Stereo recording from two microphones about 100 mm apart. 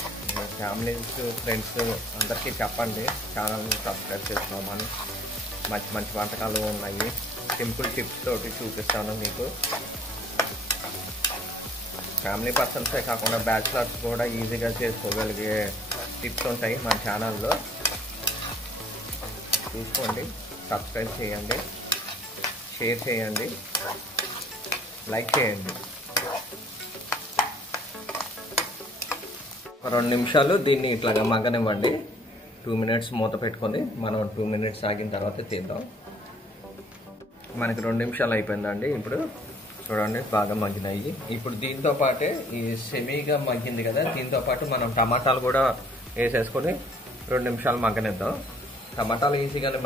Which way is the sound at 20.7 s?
25° left (ahead or behind).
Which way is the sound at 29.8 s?
45° left (ahead or behind).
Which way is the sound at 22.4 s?
35° left (ahead or behind).